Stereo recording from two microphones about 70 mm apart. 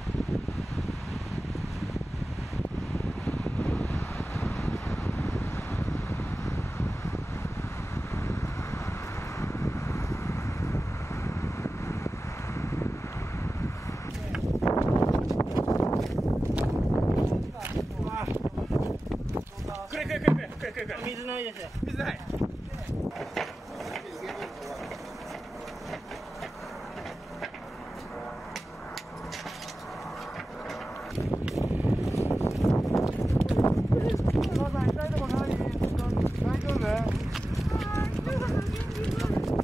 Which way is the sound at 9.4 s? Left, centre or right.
Left.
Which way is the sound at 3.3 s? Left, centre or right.
Centre.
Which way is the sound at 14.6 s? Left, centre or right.
Left.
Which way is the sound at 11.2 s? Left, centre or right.
Left.